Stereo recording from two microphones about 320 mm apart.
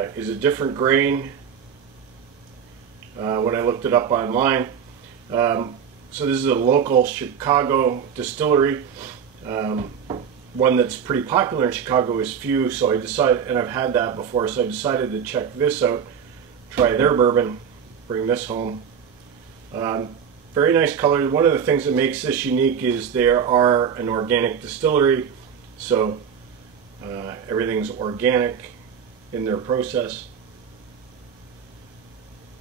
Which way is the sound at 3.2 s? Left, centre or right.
Centre.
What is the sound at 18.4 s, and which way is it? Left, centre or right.
Speech, right.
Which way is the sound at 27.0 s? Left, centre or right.
Centre.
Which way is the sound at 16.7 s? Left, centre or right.
Centre.